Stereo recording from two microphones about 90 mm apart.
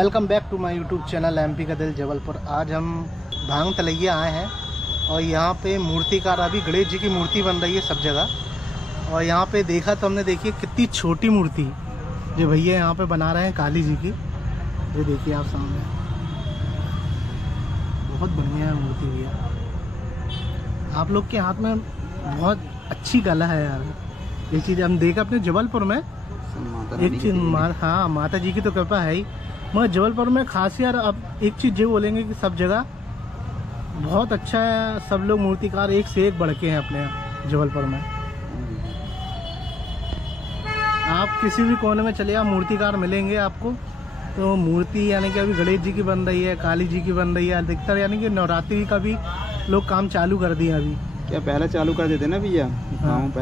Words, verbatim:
Welcome back to my YouTube channel MP का दिल जबलपुर। आज हम भांग तलैया आए हैं और यहाँ पे मूर्तिकार अभी गणेश जी की मूर्ति बन रही है सब जगह। और यहाँ पे देखा तो हमने देखिए कितनी छोटी मूर्ति जो भैया यहाँ पे बना रहे हैं काली जी की। ये देखिए आप सामने, बहुत बढ़िया है मूर्ति भैया। आप लोग के हाथ में बहुत अच्छी कला है यार। ये चीज़ हम देखा अपने जबलपुर में एक चीज़ मा, हाँ माता जी की तो कृपा है ही, मगर जबलपुर में खास यार अब एक चीज़ ये बोलेंगे कि सब जगह बहुत अच्छा है। सब लोग मूर्तिकार एक से एक बढ़ के हैं अपने जबलपुर में। आप किसी भी कोने में चले आप मूर्तिकार मिलेंगे आपको। तो मूर्ति यानी कि अभी गणेश जी की बन रही है, काली जी की बन रही है, अधिकतर यानी कि नवरात्रि का भी लोग काम चालू कर दिए अभी। क्या पहले चालू कर देते ना भैया? हाँ।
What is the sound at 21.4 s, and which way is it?
Speech, 35° right (ahead or behind).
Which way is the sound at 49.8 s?
40° right (ahead or behind).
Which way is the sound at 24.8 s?
30° right (ahead or behind).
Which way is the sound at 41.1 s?
30° right (ahead or behind).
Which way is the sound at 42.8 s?
40° right (ahead or behind).